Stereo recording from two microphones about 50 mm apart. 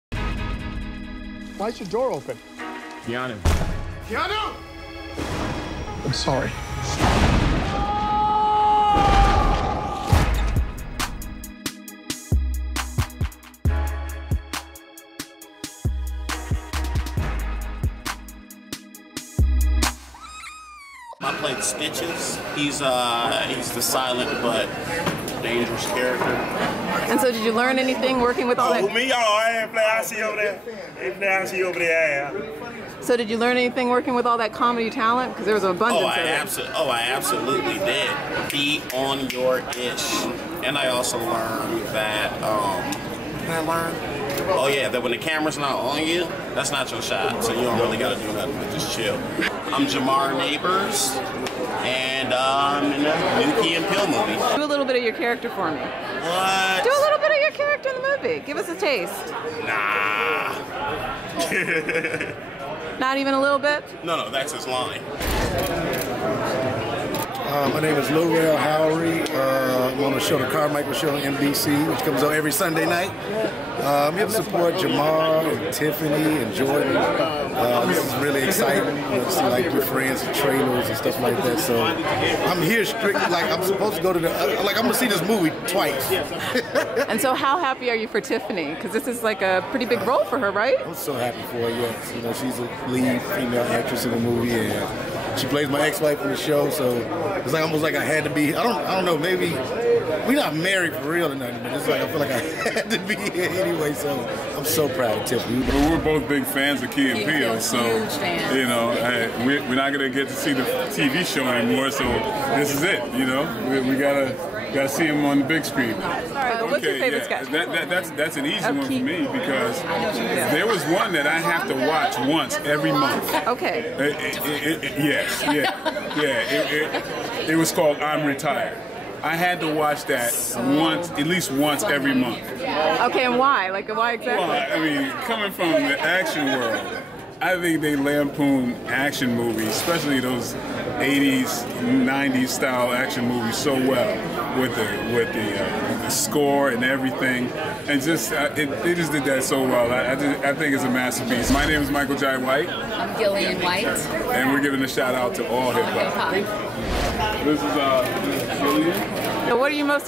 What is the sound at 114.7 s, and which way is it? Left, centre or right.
Speech, centre.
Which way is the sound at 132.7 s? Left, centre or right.
Right.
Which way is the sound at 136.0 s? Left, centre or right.
Centre.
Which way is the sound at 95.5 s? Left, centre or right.
Centre.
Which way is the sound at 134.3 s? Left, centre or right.
Centre.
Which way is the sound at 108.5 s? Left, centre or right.
Centre.